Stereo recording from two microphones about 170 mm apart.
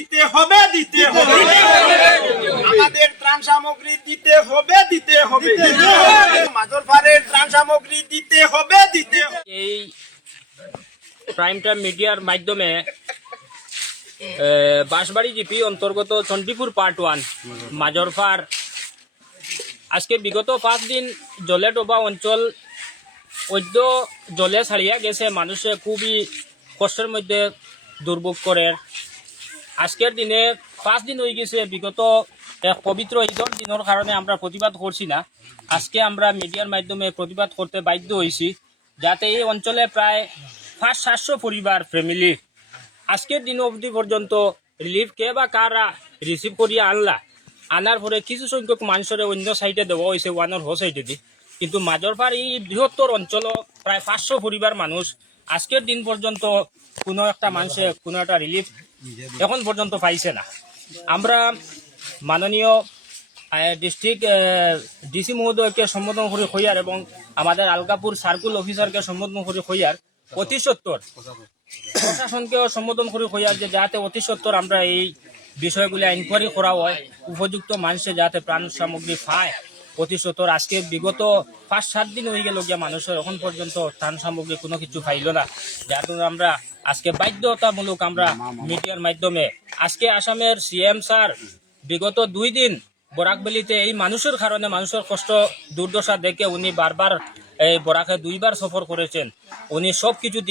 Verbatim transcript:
দিতে হবে দিতে হবে আমাদের ত্রাণ সামগ্রী দিতে হবে দিতে হবে মাজরপাড়ের ত্রাণ সামগ্রী দিতে হবে দিতে হবে। এই প্রাইম টাইম মিডিয়ার মাধ্যমে বাঁশবাড়ি জিপি অন্তর্গত চণ্ডীপুর পার্ট ওয়ান মাজরপাড় আজকে বিগত পাঁচ দিন জলে ডোবা অঞ্চল অদ্য জলে ছাড়িয়া গেছে, মানুষে খুবই কষ্টের মধ্যে দুর্ভোগ করে। আজকের দিনে পাঁচ দিন হয়ে গেছে, বিগত এক পবিত্র ঈদের দিনের কারণে আমরা প্রতিবাদ করছি না। আজকে আমরা মিডিয়ার মাধ্যমে প্রতিবাদ করতে বাধ্য হয়েছি, যাতে এই অঞ্চলে প্রায় পাঁচ সাতশো পরিবার ফ্যামিলি আজকের দিন অবধি পর্যন্ত রিলিফ কে বা কারা রিসিভ করিয়া আনলা, আনার পরে কিছু সংখ্যক মানুষের অন্য সাইডে দেওয়া হয়েছে ওয়ানের হো সাইডে দি, কিন্তু মাজরপাড় এই বৃহত্তর অঞ্চল প্রায় পাঁচশো পরিবার মানুষ আজকের দিন পর্যন্ত কোনো একটা মানুষে কোনো একটা রিলিফ এখন পর্যন্ত পাইছে না। আমরা মাননীয় ডিস্ট্রিক্ট ডিসি মহোদয়কে সম্বোধন করে হইয়ার এবং আমাদের আলগাপুর সার্কুল অফিসারকে সম্বোধন করে হইয়ার অতি সত্তর প্রশাসনকেও সম্বোধন করে হইয়ার যে যাতে অতি সত্তর আমরা এই বিষয়গুলি ইনকোয়ারি করা হয়, উপযুক্ত মানুষে যাতে প্রাণ সামগ্রী পায় অতি সত্তর। আজকে বিগত পাঁচ সাত দিন হয়ে গেল গিয়া মানুষের এখন পর্যন্ত ত্রাণ সামগ্রী কোনো কিছু পাইল না, যার জন্য আমরা আজকে বাধ্যতামূলক আমরা মিডিয়ার মাধ্যমে আজকে আসামের সিএম স্যার বিগত দুই দিন বরাকবেলিতে এই মানুষের কারণে মানুষের কষ্ট দুর্দশা দেখে উনি বারবার এই বরাকে দুইবার সফর করেছেন, উনি সব কিছু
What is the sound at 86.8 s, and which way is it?
Speech, 30° right (ahead or behind).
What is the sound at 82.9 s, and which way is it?
A man's voice, 20° right (ahead or behind).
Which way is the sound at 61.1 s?
20° right (ahead or behind).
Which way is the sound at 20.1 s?
35° right (ahead or behind).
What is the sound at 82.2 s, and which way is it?
Speech, 50° right (ahead or behind).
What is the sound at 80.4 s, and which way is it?
A man's voice, 20° right (ahead or behind).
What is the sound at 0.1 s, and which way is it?
A man's voice, 30° right (ahead or behind).